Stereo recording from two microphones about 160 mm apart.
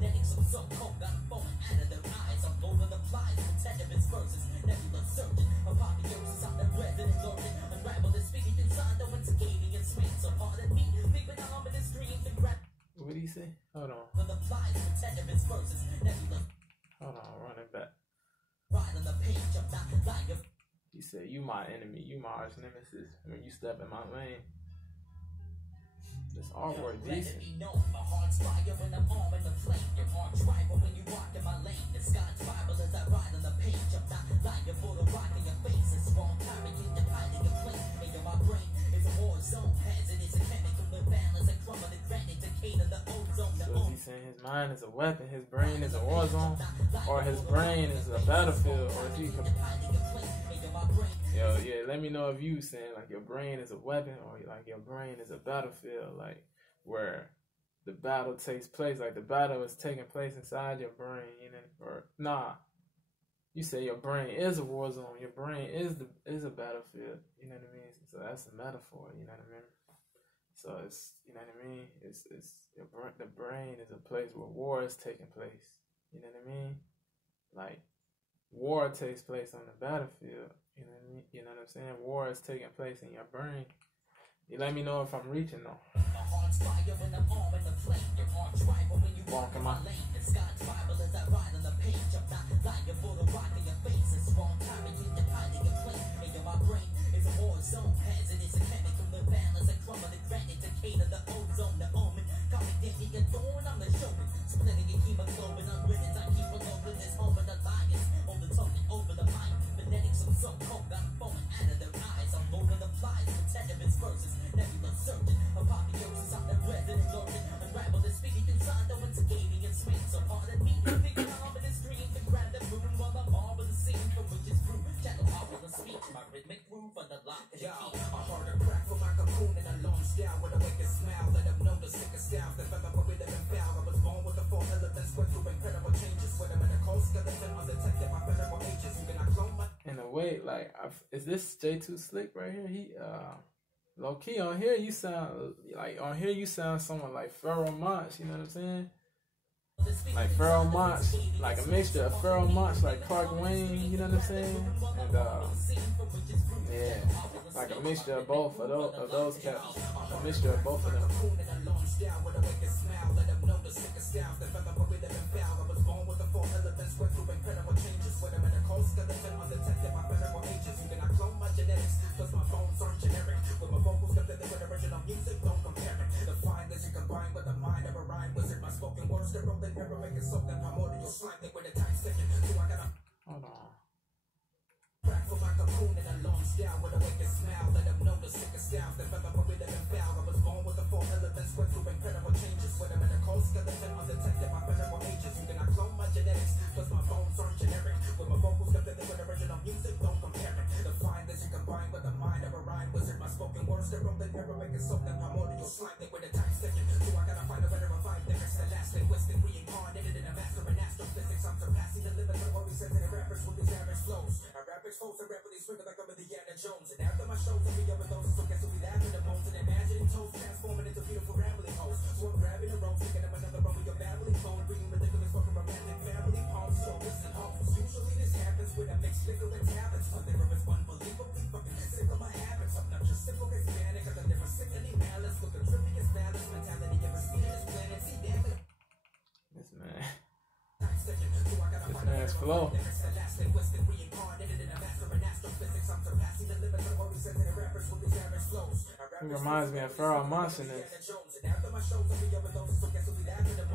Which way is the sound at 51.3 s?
5° left (ahead or behind).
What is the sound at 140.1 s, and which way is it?
Speech, 5° left (ahead or behind).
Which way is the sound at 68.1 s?
15° left (ahead or behind).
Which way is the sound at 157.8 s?
20° left (ahead or behind).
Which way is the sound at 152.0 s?
20° left (ahead or behind).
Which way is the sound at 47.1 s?
15° left (ahead or behind).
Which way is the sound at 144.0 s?
15° left (ahead or behind).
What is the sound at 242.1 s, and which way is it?
Music, 10° left (ahead or behind).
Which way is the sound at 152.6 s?
10° left (ahead or behind).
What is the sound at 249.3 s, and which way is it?
A man's voice, 15° left (ahead or behind).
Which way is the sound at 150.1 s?
10° left (ahead or behind).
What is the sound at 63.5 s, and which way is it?
Speech, 15° left (ahead or behind).